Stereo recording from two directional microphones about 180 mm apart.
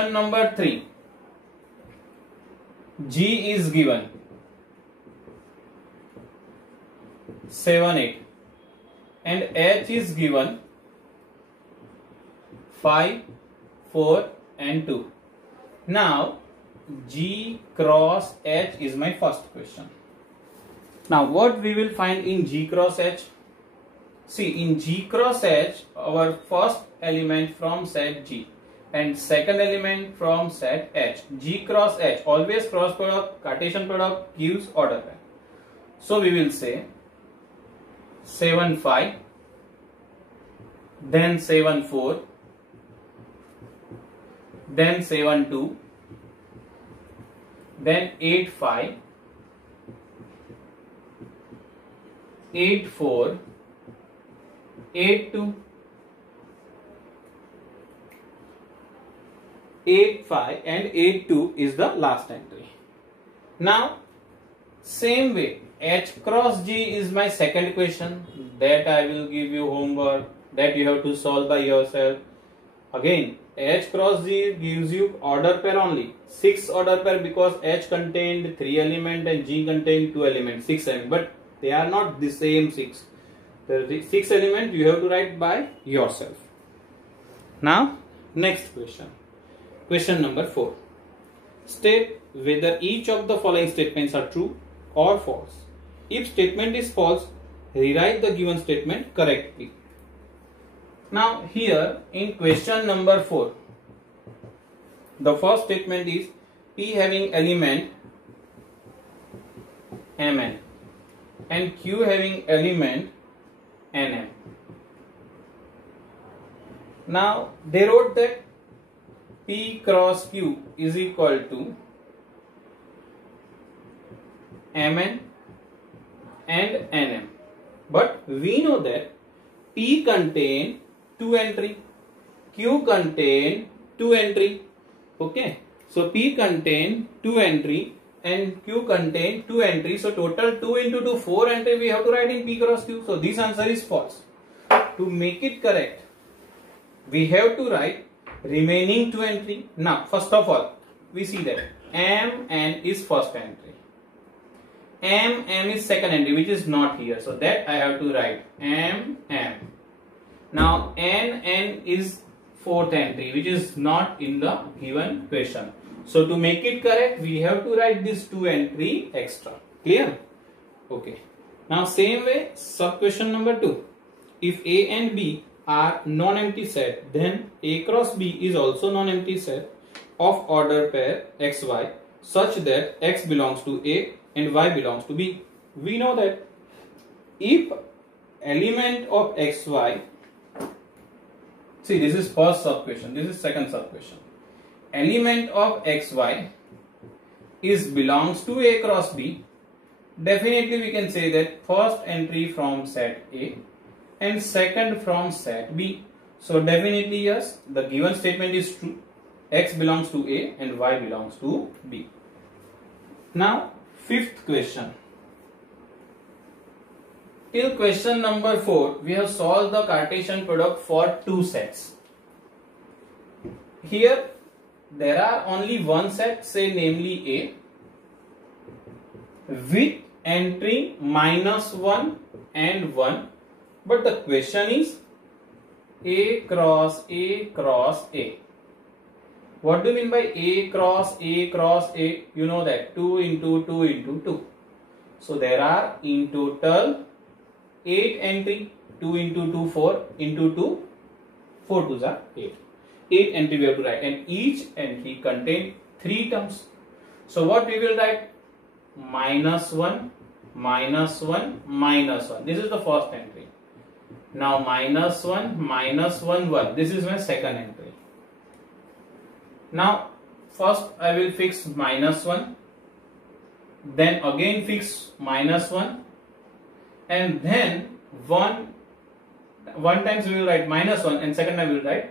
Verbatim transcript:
Number three. G is given seven eight and H is given five four and two. Now G cross H is my first question. Now what we will find in G cross H? See, in G cross H, our first element from set G and second element from set H. G cross H, always cross product, Cartesian product gives order pair. So we will say seven five, then seven four, then seven two, then eight five, eight four, eight two, eight five and eight two is the last entry. Now same way H cross G is my second question, that I will give you homework, that you have to solve by yourself. Again H cross G gives you order pair only, six order pair, because H contained three elements and G contained two elements, six elements, but they are not the same six. The six element you have to write by yourself. Now next question. Question number four. State whether each of the following statements are true or false. If statement is false, rewrite the given statement correctly. Now here in question number four, the first statement is P having element Mn and Q having element Nm. Now they wrote that P cross Q is equal to Mn and Nm, but we know that P contain two entry, Q contain two entry. Okay, so P contain two entry and Q contain two entry, so total two into two, four entry we have to write in P cross Q. So this answer is false. To make it correct, we have to write remaining two entry. Now first of all, we see that M N is first entry, M M is second entry, which is not here, so that I have to write M M. Now N N is fourth entry, which is not in the given question. So to make it correct, we have to write this two entry extra. Clear? Okay. Now same way, sub question number two. If A and B are non-empty set, then A cross B is also non-empty set of order pair X Y such that X belongs to A and Y belongs to B. We know that if element of X Y, see this is first sub question, this is second sub question. Element of X Y is belongs to A cross B, definitely we can say that first entry from set A and second from set B. So definitely yes, the given statement is true. X belongs to A and Y belongs to B. Now fifth question. Till question number four, we have solved the Cartesian product for two sets. Here there are only one set, say namely A, with entry minus one and one, but the question is A cross A cross A. What do you mean by A cross A cross A? You know that two into two into two. So there are in total eight entry, two into two, four into two, four twos are eight. eight entry we have to write, and each entry contain three terms. So what we will write? Minus one, minus one, minus one. This is the first entry. Now minus one, minus one, one. This is my second entry. Now first I will fix minus one, then again fix minus one, and then one, one times we will write minus one and second time we will write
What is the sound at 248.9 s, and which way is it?
A man's voice, 20° left (ahead or behind).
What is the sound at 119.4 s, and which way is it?
Speech, 15° left (ahead or behind).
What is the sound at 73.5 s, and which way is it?
Speech, 25° left (ahead or behind).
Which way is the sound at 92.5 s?
35° left (ahead or behind).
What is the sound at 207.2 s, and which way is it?
Speech, 15° left (ahead or behind).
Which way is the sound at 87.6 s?
5° right (ahead or behind).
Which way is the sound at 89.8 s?
35° left (ahead or behind).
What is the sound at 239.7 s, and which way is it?
Speech, 15° left (ahead or behind).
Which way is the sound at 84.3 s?
25° left (ahead or behind).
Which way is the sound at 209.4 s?
20° left (ahead or behind).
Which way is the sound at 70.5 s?
20° left (ahead or behind).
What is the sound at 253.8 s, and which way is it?
Speech, 15° left (ahead or behind).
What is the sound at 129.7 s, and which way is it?
Speech, 30° left (ahead or behind).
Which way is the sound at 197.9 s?
15° left (ahead or behind).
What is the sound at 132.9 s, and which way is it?
Speech, 20° left (ahead or behind).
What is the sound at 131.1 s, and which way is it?
Speech, 20° left (ahead or behind).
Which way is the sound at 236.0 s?
15° left (ahead or behind).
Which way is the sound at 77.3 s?
20° left (ahead or behind).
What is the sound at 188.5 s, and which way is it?
A man's voice, 35° left (ahead or behind).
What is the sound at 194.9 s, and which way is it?
Speech, 15° left (ahead or behind).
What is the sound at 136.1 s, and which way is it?
Speech, 40° left (ahead or behind).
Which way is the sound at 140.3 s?
15° left (ahead or behind).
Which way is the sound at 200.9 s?
15° left (ahead or behind).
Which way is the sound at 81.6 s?
25° left (ahead or behind).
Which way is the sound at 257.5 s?
10° left (ahead or behind).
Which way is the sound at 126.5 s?
15° left (ahead or behind).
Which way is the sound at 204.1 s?
15° left (ahead or behind).